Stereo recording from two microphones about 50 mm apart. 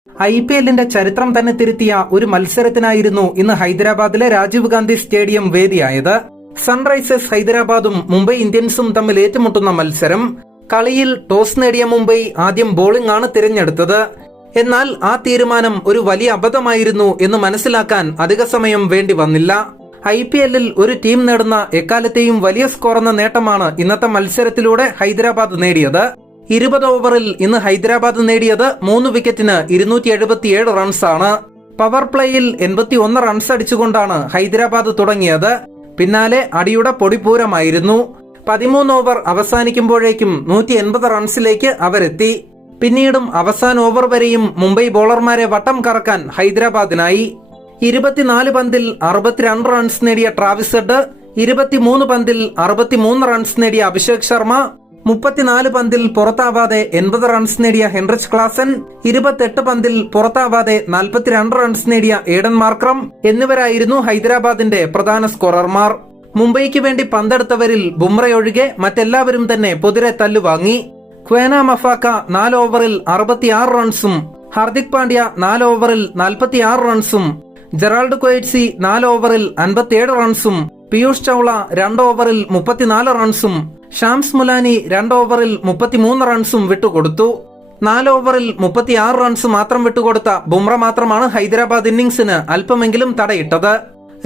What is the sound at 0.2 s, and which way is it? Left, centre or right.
Speech, right.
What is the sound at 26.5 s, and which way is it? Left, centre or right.
Speech, right.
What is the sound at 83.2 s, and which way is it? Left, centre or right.
Speech, right.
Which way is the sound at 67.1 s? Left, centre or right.
Right.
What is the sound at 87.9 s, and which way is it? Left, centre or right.
Speech, centre.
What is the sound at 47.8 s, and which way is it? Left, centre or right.
Speech, right.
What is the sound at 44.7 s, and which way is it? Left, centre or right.
Speech, right.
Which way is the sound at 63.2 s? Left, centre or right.
Right.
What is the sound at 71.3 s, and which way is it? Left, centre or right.
Speech, right.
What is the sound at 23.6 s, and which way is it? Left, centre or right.
Speech, right.